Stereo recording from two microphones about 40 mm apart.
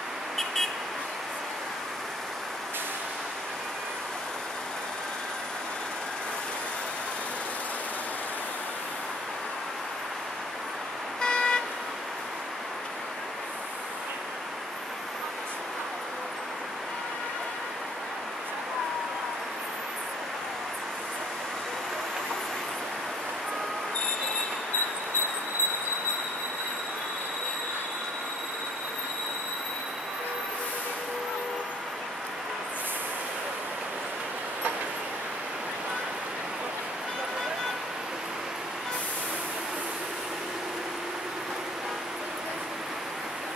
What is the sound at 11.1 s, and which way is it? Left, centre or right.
Vehicle, left.